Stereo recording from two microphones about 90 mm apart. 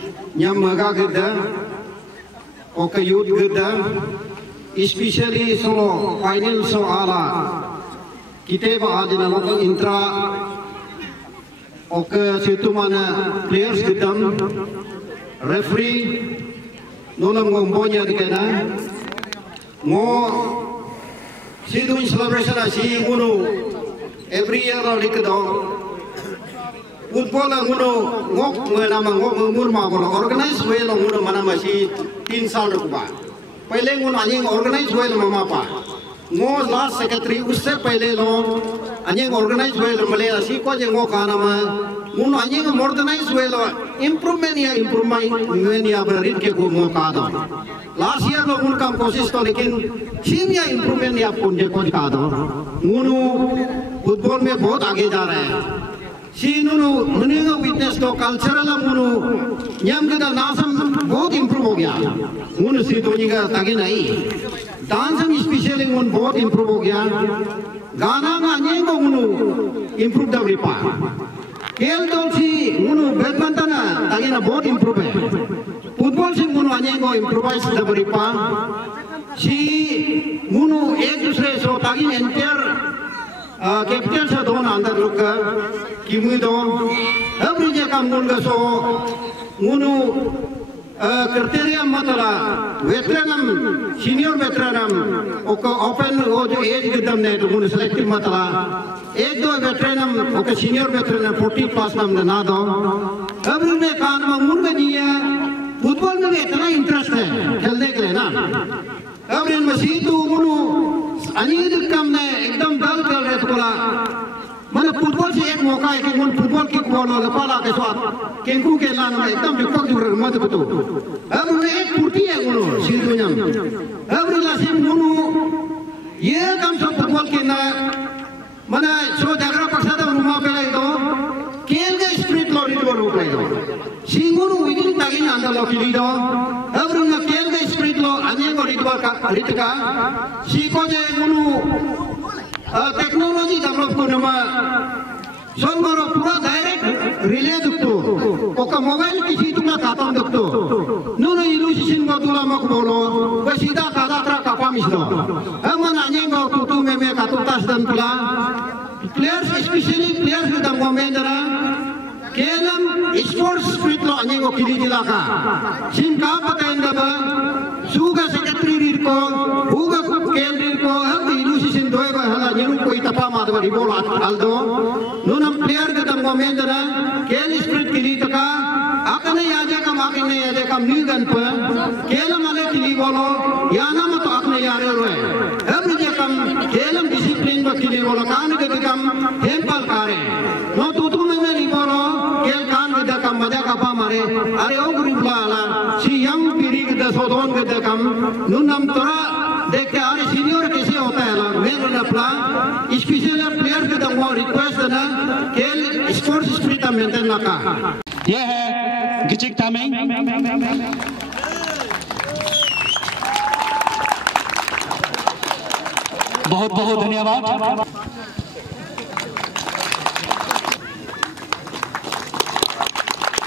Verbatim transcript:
nyamaga kita, oke youth kita, especially so final so ala, kita bahas nama intra, oke situ mana players kita, referee, nonam ngomponya dikena, ngo situ celebration asi ngunu, every year orang diketahui. Football nguno ngok nama ngok ngur ma bola organize way lo nguno mana masih तीन साल रुकवा पहले nguno anjing organize way lo mama pa ngo last secretary उससे पहले लो anjing organize way lo मले असी को जंगो खाना में nguno anjing modernize way lo improvement या improvement या बरीद के को ngo खाना last year lo nguno काम कोशिश तो लेकिन चीन या improvement या पुंजे को खाना nguno football में बहुत आगे जा रहे हैं si nunu meninga witness to cultural munu nyam kita nasam बहुत improve हो गया munu si तो निका ताकि नहीं dance हम especially mun बहुत improve हो गया गाना गाने को munu improve dah berapa खेल तो si munu badminton ना ताकि ना बहुत improve है football si munu आने को improvise dah berapa si munu एक दूसरे सो ताकि entire कैप्टन से दोनों अंदर लोग का किम्मी दो अब रिजे काम मुन्गा सो मुनु क्राइटेरिया मतलब वेटरनम सीनियर वेटरनम ओका ओपन वो जो एज किधम ने तो मुनु सेलेक्टिव मतलब एक दो वेटरनम ओका सीनियर वेटरनम फोर्टी प्लस नम ने ना दो अब रिजे काम मुन्गा दिया फुटबॉल में इतना इंटरेस्ट है खेलने के लिए ना अब रिजे मसीह तो मुनु अनिल कम ने एकदम डल कर रहे तो बोला मतलब फुटबॉल से एक मौका है कि मुन फुटबॉल की बॉल और पाला के साथ केंकू के लान में एकदम विपक्ष जुड़ रहे मत बतो अब उन्हें एक पूर्ति है उन्होंने सीधे जाम अब रिलासिम मुनु ये कम से फुटबॉल के ना मना सो जागरा पक्षा तो रूमा पे लग दो केल के स्प्रिट लॉरी तो रोक लग दो सिंगुनु विदिन ताकि अंदर लॉकी ली दो अब उन्हें केल के स्प्रिट लो अन्य को रिटवार का रिटका सीखो जे मुनु टेक्नोलॉजी डेवलप करने में सोनगोरो पूरा डायरेक्ट रिले दुक्तो ओका मोबाइल किसी तुमने खाता दुक्तो नूनो इल्यूशन को तुला मक बोलो वह सीधा खाता त्रा कापा मिसलो हम नाने को तुतु में में कातुतास दम तुला प्लेयर्स स्पेशली प्लेयर्स के दम में जरा केलम स्पोर्ट्स स्पिरिट लो अन्य को किली दिलाका सिंका पता इंदबा सुगा सेक्रेटरी रीड को हुगा केल रीड को हम इल्यूशन दोए को हला जिनु कोई तपा माधव रिबोल आल्दो नूनम प्लेयर के दम को में जरा केल स्पिरिट किली तका आकने याजे का माकिन ने याजे का नीगन पर केल माले किली बोलो याना मत आकने यारे रोए हम जे कम केलम डिसिप्लिन पर किली बोलो कान के कम हेम्पल कारे नो तू तू में में रिबोलो केल कान के कम मजा का पा मारे अरे ओ गुरुला आला सी यंग पीढ़ी के दसोदोन के कम नूनम तोरा देख के अरे सीनियर कैसे होता है ला मेरे ना प्लान स्पेशल प्लेयर के दम को रिक्वेस्ट ना केल स्पोर्ट्स स्पिरिट मेंटेन ना का ये है गिचिक तामिंग बहुत बहुत धन्यवाद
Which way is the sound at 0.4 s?
35° right (ahead or behind).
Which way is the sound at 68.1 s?
35° right (ahead or behind).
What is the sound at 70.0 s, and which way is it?
A man's voice, 35° right (ahead or behind).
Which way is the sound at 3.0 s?
35° right (ahead or behind).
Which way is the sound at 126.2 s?
35° right (ahead or behind).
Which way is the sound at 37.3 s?
35° right (ahead or behind).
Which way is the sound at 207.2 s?
35° right (ahead or behind).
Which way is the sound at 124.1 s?
35° right (ahead or behind).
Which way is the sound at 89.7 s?
30° right (ahead or behind).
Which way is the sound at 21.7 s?
35° right (ahead or behind).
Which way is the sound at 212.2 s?
65° left (ahead or behind).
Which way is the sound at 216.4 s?
45° right (ahead or behind).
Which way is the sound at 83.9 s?
35° right (ahead or behind).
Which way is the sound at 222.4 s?
30° right (ahead or behind).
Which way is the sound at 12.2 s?
35° right (ahead or behind).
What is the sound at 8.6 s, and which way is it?
Mantra, 35° right (ahead or behind).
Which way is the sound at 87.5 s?
35° right (ahead or behind).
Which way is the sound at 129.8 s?
35° right (ahead or behind).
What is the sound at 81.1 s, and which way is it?
A man's voice, 30° right (ahead or behind).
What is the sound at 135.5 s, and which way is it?
A man's voice, 35° right (ahead or behind).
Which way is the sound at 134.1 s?
35° right (ahead or behind).